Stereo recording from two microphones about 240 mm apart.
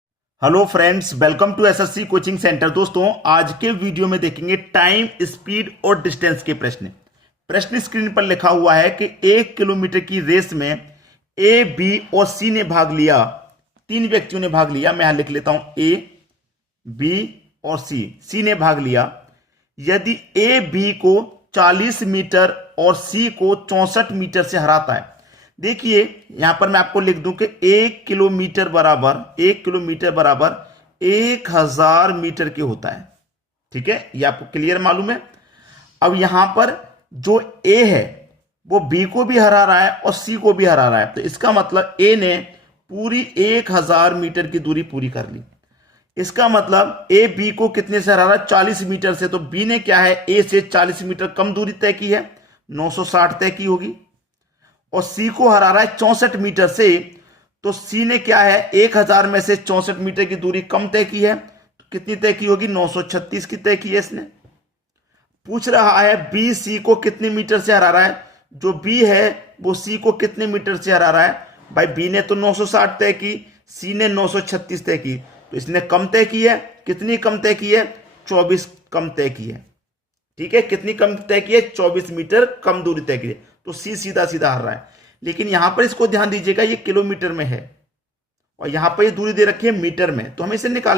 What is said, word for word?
Hello friends, welcome to SSC coaching centre. दोस्तों, आज के वीडियो में देखेंगे टाइम, स्पीड और डिस्टेंस के प्रश्न। प्रश्न स्क्रीन पर लिखा हुआ है कि एक किलोमीटर की रेस में ए, बी और सी ने भाग लिया। तीन व्यक्तियों ने भाग लिया। मैं यहां लिख लेता हूं ए, बी और सी। सी ने भाग लिया। यदि ए बी को चालीस मीटर और सी को चौसठ मीटर से हराता है। देखिए यहां पर मैं आपको लिख दूं कि एक किलोमीटर बराबर एक किलोमीटर बराबर एक हजार मीटर के होता है। ठीक है, ये आपको क्लियर मालूम है। अब यहां पर जो ए है वो बी को भी हरा रहा है और सी को भी हरा रहा है, तो इसका मतलब ए ने पूरी एक हजार मीटर की दूरी पूरी कर ली। इसका मतलब ए बी को कितने से हरा रहा है? चालीस मीटर से। तो बी ने क्या है, ए से चालीस मीटर कम दूरी तय की है, नौ सौ साठ तय की होगी। और सी को हरा रहा है चौसठ मीटर से, तो सी ने क्या है, एक हजार में से चौसठ मीटर की दूरी कम तय की है, तो कितनी तय की होगी? नौ सौ छत्तीस की तय की है इसने। पूछ रहा है बी सी को कितने मीटर से हरा रहा है। जो बी है वो सी को कितने मीटर से हरा रहा है? भाई बी ने तो नौ सौ साठ तय की, सी ने नौ सौ छत्तीस तय की, तो इसने कम तय की है। कितनी कम तय की है? चौबीस कम तय की है। ठीक है, कितनी कम तय की है? चौबीस मीटर कम दूरी तय की है। तो सी सीधा सीधा हर रहा है। लेकिन यहां पर इसको ध्यान दीजिएगा, ये किलोमीटर में है और यहां पर ये दूरी दे रखी है मीटर में, तो हम इसे निकाल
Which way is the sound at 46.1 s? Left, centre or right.
Centre.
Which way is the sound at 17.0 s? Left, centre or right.
Centre.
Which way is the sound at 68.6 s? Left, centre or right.
Centre.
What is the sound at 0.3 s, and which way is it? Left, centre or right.
Speech, centre.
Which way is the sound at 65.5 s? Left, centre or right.
Centre.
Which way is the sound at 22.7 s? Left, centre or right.
Centre.